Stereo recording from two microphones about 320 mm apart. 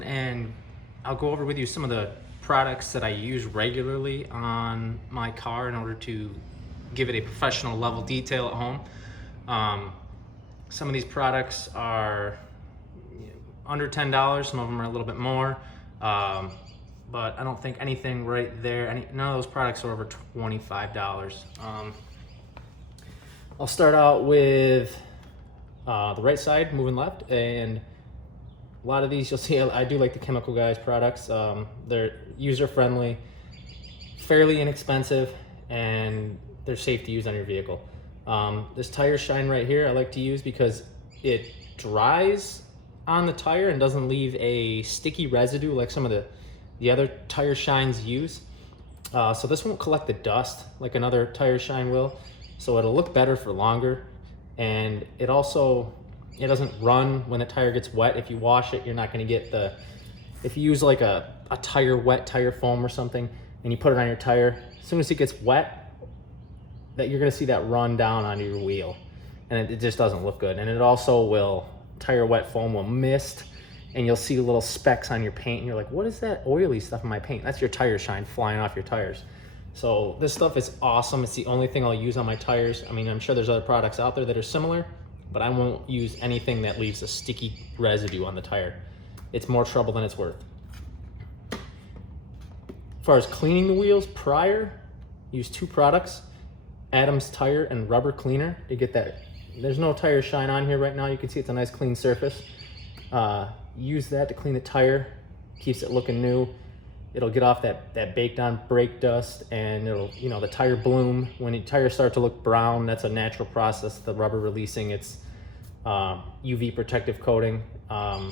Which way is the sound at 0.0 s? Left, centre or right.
Centre.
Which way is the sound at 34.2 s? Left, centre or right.
Centre.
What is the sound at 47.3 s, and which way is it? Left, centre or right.
Speech, centre.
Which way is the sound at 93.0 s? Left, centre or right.
Centre.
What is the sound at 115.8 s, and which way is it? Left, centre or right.
Speech, centre.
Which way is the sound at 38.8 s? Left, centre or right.
Centre.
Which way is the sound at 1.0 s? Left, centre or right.
Centre.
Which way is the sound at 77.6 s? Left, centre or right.
Centre.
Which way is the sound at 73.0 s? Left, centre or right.
Centre.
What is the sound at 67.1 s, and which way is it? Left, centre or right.
Speech, centre.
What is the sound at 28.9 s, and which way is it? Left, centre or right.
Speech, centre.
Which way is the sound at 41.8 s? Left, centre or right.
Centre.